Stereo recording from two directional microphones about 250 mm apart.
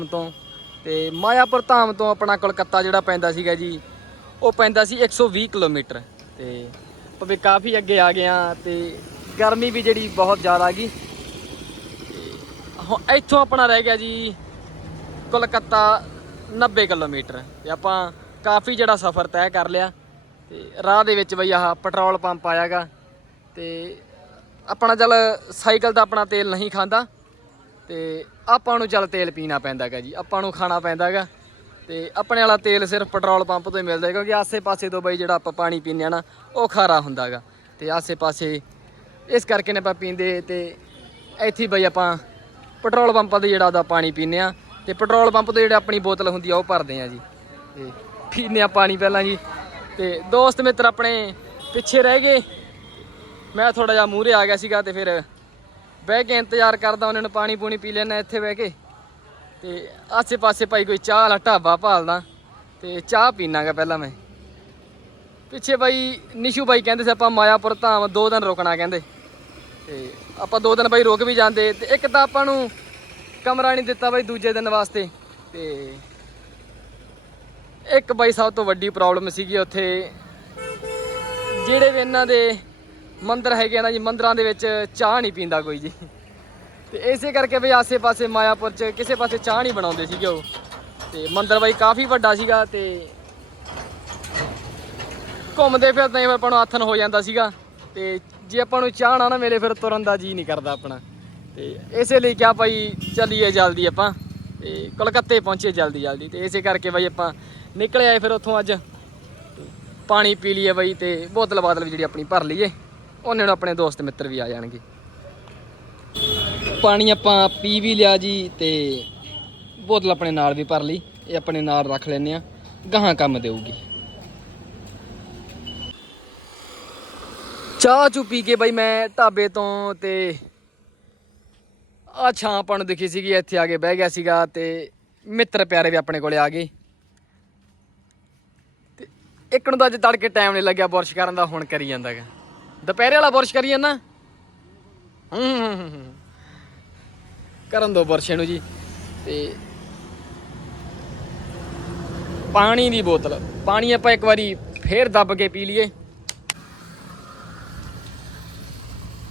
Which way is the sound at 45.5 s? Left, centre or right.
Centre.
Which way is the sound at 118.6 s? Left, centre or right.
Centre.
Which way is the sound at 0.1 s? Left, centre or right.
Centre.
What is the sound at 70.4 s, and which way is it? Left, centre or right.
Speech, centre.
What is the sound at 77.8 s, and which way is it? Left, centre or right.
Speech, centre.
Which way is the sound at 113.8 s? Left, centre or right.
Centre.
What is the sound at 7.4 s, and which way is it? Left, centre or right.
Speech, right.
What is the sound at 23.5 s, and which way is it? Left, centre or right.
Speech, centre.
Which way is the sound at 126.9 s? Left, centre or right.
Centre.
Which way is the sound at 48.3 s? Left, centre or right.
Centre.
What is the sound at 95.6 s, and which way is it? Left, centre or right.
Speech, centre.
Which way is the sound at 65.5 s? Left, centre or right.
Centre.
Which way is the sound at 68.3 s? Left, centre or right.
Centre.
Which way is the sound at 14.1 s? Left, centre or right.
Right.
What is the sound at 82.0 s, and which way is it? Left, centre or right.
Speech, right.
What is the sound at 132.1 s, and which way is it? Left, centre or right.
Speech, centre.